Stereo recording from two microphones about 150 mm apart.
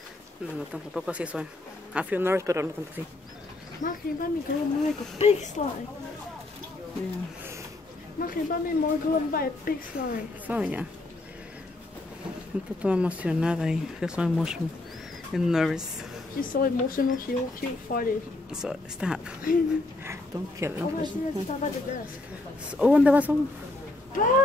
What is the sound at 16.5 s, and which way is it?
Speech, 70° left (ahead or behind).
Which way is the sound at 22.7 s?
10° right (ahead or behind).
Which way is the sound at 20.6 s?
15° right (ahead or behind).